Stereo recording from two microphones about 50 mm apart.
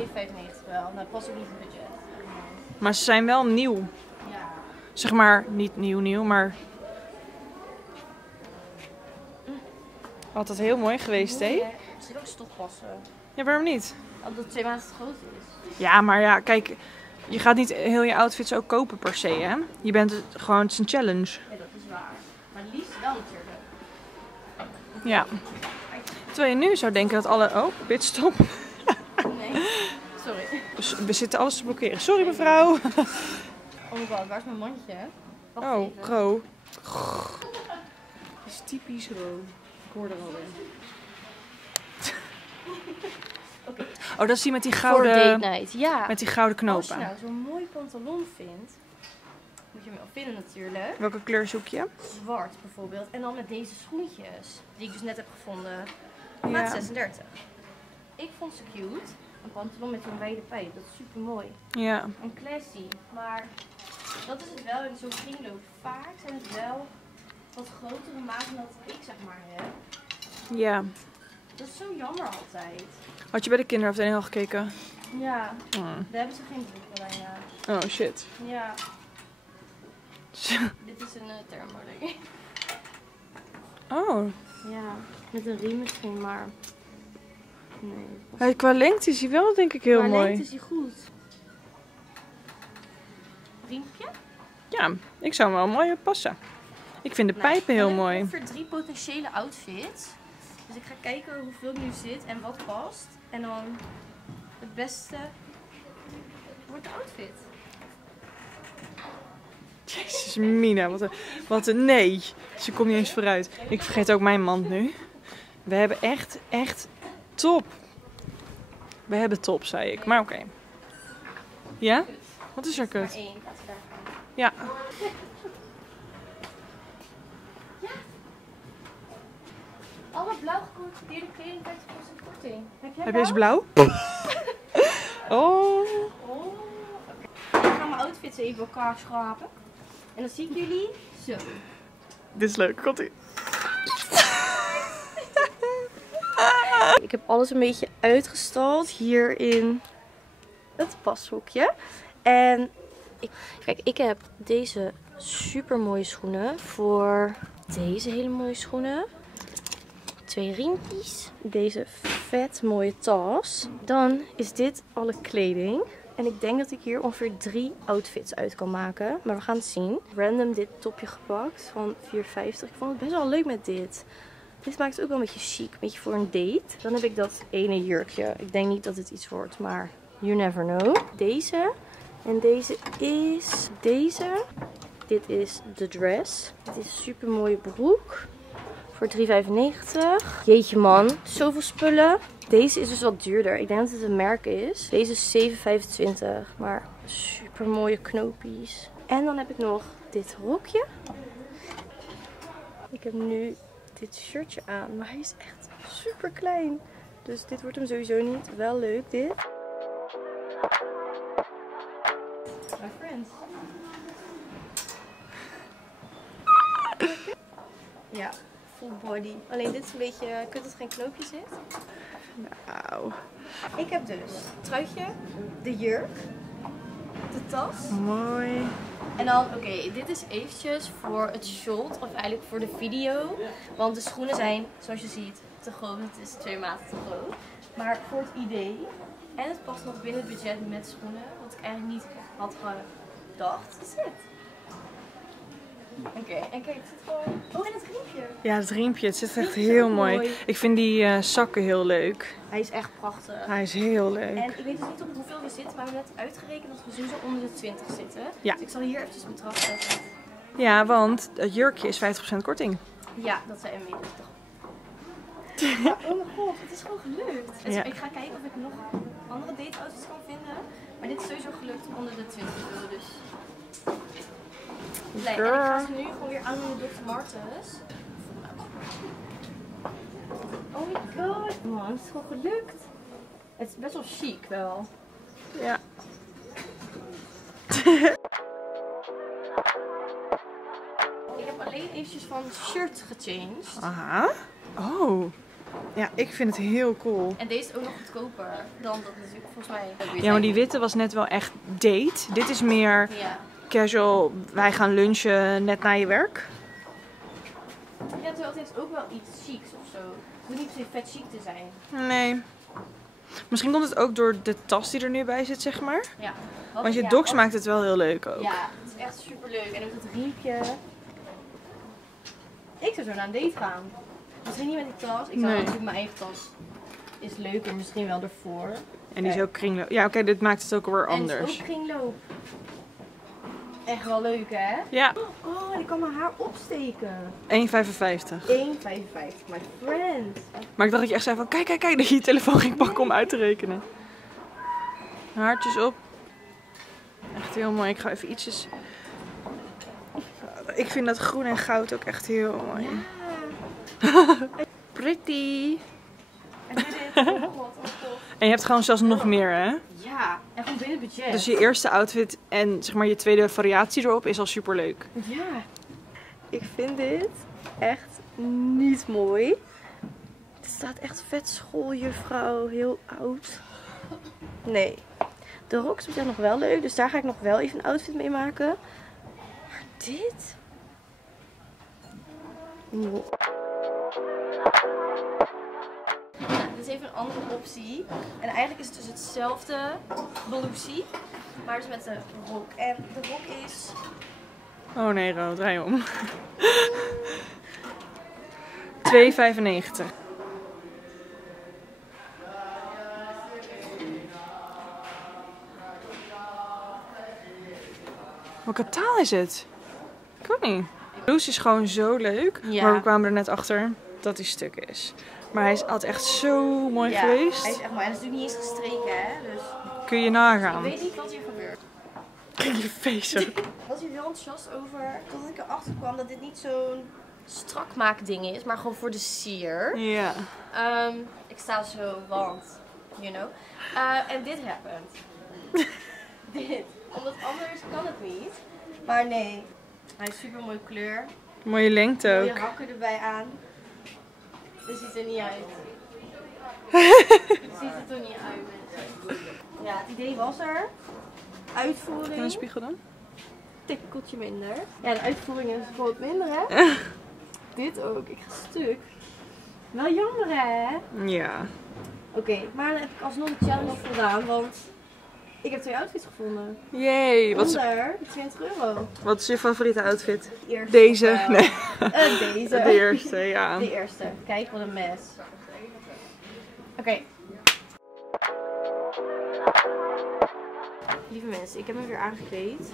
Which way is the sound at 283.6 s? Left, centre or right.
Left.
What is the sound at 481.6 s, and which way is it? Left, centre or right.
A woman's voice, centre.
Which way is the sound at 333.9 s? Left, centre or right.
Centre.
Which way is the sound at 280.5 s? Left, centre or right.
Centre.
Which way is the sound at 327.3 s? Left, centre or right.
Centre.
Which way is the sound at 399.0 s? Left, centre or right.
Centre.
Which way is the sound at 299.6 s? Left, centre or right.
Centre.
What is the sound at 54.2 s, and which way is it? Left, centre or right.
A woman's voice, centre.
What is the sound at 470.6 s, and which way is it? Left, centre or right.
A woman's voice, left.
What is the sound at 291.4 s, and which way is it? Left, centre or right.
A woman's voice, centre.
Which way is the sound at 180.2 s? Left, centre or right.
Right.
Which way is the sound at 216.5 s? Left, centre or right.
Centre.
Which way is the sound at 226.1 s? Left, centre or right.
Centre.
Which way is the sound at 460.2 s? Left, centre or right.
Centre.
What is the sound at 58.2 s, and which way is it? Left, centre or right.
Speech, right.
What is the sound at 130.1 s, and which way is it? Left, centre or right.
A woman's voice, centre.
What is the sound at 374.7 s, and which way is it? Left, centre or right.
A woman's voice, centre.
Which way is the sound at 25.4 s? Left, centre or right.
Centre.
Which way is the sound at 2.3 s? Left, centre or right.
Centre.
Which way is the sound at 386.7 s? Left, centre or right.
Centre.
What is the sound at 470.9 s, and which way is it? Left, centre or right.
Speech, centre.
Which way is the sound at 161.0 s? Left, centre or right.
Centre.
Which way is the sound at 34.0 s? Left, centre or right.
Right.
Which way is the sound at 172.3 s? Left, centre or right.
Centre.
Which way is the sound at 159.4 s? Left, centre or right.
Centre.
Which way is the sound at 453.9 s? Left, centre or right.
Right.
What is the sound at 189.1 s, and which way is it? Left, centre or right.
Speech, right.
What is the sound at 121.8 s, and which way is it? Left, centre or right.
A woman's voice, centre.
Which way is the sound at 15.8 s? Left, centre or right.
Centre.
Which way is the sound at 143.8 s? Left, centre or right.
Centre.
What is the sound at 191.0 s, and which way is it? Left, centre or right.
Speech, centre.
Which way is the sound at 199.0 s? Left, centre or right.
Right.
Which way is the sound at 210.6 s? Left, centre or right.
Centre.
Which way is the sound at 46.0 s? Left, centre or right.
Centre.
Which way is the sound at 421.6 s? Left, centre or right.
Centre.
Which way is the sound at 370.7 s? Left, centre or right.
Right.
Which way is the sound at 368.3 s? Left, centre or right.
Centre.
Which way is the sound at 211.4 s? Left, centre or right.
Centre.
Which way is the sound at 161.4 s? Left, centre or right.
Centre.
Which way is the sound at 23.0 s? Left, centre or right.
Centre.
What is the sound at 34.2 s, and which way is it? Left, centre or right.
A woman's voice, centre.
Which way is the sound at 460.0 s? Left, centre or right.
Right.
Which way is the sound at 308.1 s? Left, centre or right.
Centre.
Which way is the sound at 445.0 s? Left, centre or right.
Centre.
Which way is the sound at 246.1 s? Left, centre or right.
Centre.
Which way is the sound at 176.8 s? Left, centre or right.
Right.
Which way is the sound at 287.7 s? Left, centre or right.
Centre.